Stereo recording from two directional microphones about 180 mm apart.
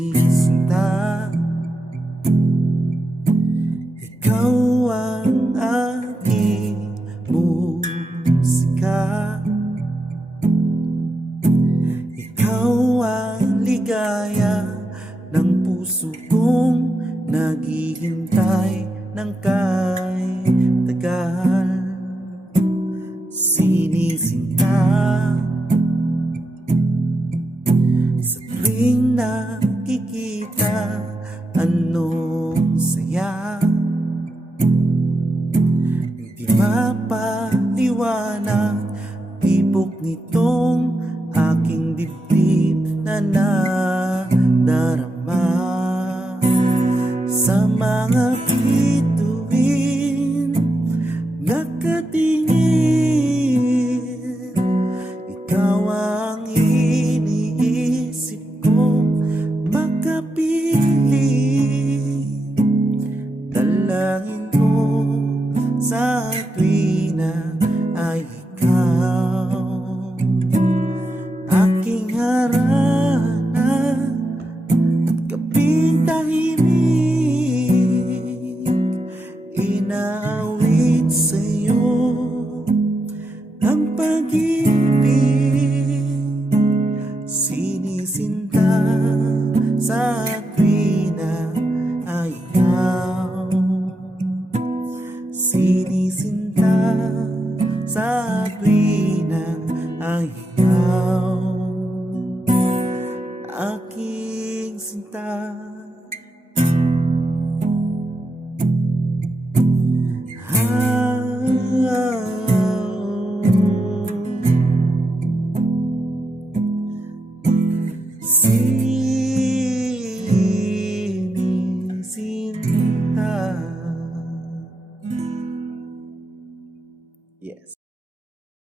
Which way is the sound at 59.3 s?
10° right (ahead or behind).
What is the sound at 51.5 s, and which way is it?
Music, 10° right (ahead or behind).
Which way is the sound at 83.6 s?
10° right (ahead or behind).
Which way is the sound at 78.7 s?
35° right (ahead or behind).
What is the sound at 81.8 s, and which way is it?
Music, 45° right (ahead or behind).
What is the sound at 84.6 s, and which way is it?
Music, 40° right (ahead or behind).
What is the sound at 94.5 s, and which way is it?
Music, 35° right (ahead or behind).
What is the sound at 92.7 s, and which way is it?
Music, 5° right (ahead or behind).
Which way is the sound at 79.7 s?
5° right (ahead or behind).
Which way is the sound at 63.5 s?
10° right (ahead or behind).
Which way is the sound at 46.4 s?
35° right (ahead or behind).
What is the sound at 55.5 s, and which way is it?
Music, 5° right (ahead or behind).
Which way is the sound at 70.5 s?
40° right (ahead or behind).